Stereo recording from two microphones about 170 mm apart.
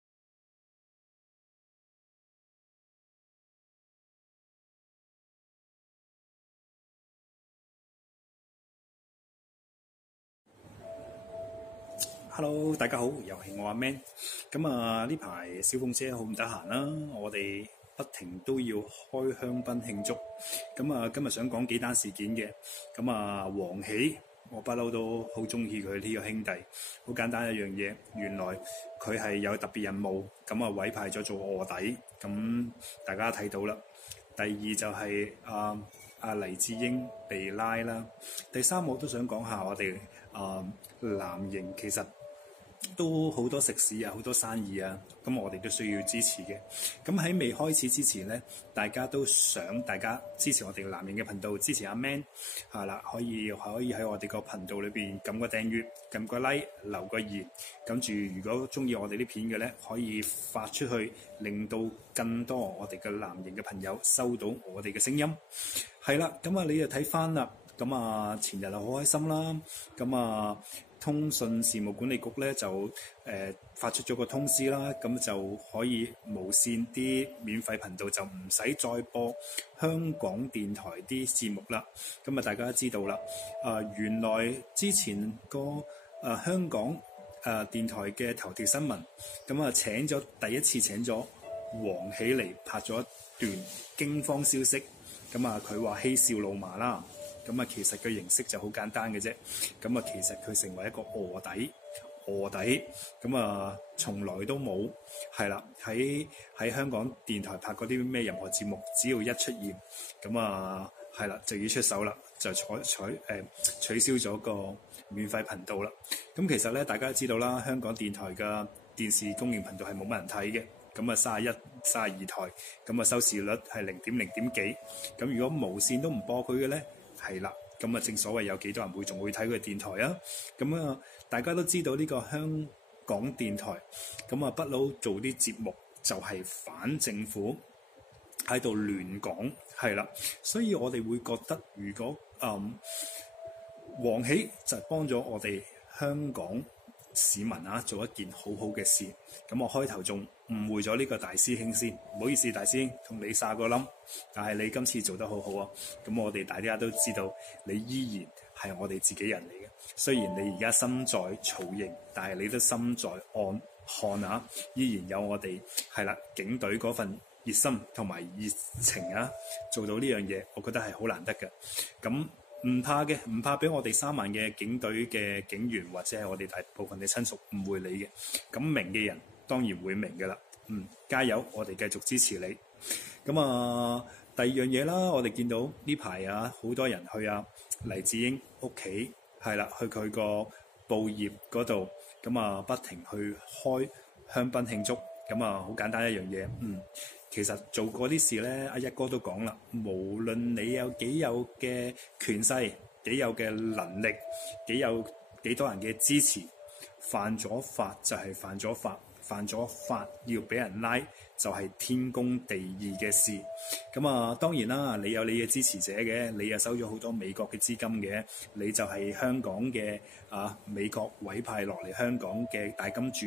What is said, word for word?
Hello， 大家好，又係我阿 Man。咁啊，呢排小鳳姐好唔得閒啦，我哋不停都要開香檳慶祝。咁啊，今日想講幾單事件嘅。咁啊，王喜，我不嬲都好中意佢呢個兄弟。好簡單一樣嘢，原來佢係有特別任務，咁啊委派咗做臥底。咁大家睇到啦。第二就係、是、啊啊黎智英被拉啦。第三我都想講下我哋啊藍營其實都好多食肆啊，好多生意啊，咁我哋都需要支持嘅。咁喺未開始之前呢，大家都想大家支持我哋藍營嘅頻道，支持阿 Man 係啦，可以可以喺我哋個頻道裏邊撳個訂閱，撳個 like， 留個言。跟住如果中意我哋啲片嘅呢，可以發出去，令到更多我哋嘅藍營嘅朋友收到我哋嘅聲音。係啦，咁啊你就睇翻啦。咁啊前日就好開心啦。咁啊通訊事務管理局咧就誒、呃、發出咗個通知啦，咁就可以無線啲免費頻道就唔使再播香港電台啲節目啦。咁啊大家都知道啦，啊、呃、原來之前個誒、呃、香港誒、呃、電台嘅頭條新聞，咁啊請咗第一次請咗王喜嚟拍咗一段驚慌消息，咁啊佢話嬉笑怒罵啦。咁啊，其實個形式就好簡單嘅啫。咁啊，其實佢成為一個臥底，臥底。咁啊，從來都冇係啦。喺喺香港電台拍過啲咩任何節目，只要一出現，咁啊係啦，就要出手啦，就採取誒、呃、取消咗個免費頻道啦。咁其實咧，大家都知道啦，香港電台嘅電視公營頻道係冇乜人睇嘅。咁啊，三十一、三十二台，咁啊收視率係零點零點幾。咁如果無線都唔播佢嘅咧？係啦，咁啊正所謂有幾多人會仲會睇佢電台啊？咁啊，大家都知道呢個香港電台，咁啊不嬲做啲節目就係反政府喺度亂講，係啦，所以我哋會覺得如果嗯王喜就幫咗我哋香港市民啊做一件好好嘅事，咁我開頭仲誤會咗呢個大師兄先，唔好意思大師兄同你撒個冧，但係你今次做得好好啊，咁我哋大家都知道你依然係我哋自己人嚟嘅，雖然你而家身在曹營，但係你都心在岸看啊，依然有我哋係啦警隊嗰份熱心同埋熱情啊，做到呢樣嘢，我覺得係好難得嘅。咁唔怕嘅，唔怕俾我哋三萬嘅警隊嘅警員或者係我哋大部分嘅親屬誤會你嘅，咁明嘅人當然會明嘅啦。嗯，加油，我哋繼續支持你。咁啊，第二樣嘢啦，我哋見到呢排啊，好多人去啊黎智英屋企，係啦，去佢個報業嗰度，咁啊不停去開香檳慶祝。咁啊，好簡單一樣嘢，嗯。其實做過啲事咧，阿一哥都講啦，無論你有幾有嘅權勢、幾有嘅能力、幾有幾多人嘅支持，犯咗法就係犯咗法，犯咗法要俾人拉就係天公地義嘅事。咁啊，當然啦，你有你嘅支持者嘅，你又收咗好多美國嘅資金嘅，你就係香港嘅啊美國委派落嚟香港嘅大金主。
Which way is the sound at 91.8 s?
10° right (ahead or behind).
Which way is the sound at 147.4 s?
15° right (ahead or behind).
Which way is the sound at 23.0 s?
10° right (ahead or behind).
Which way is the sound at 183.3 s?
10° right (ahead or behind).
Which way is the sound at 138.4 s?
10° right (ahead or behind).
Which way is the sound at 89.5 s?
10° right (ahead or behind).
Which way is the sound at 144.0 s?
10° right (ahead or behind).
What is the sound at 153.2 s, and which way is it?
Speech, 10° right (ahead or behind).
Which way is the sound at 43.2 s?
10° right (ahead or behind).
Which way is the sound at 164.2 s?
10° right (ahead or behind).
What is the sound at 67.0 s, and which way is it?
Speech, 10° right (ahead or behind).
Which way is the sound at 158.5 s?
10° right (ahead or behind).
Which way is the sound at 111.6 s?
10° right (ahead or behind).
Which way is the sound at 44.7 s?
10° right (ahead or behind).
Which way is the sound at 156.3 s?
10° right (ahead or behind).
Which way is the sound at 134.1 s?
15° right (ahead or behind).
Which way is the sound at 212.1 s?
10° right (ahead or behind).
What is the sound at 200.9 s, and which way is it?
Speech, 10° right (ahead or behind).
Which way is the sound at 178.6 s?
10° right (ahead or behind).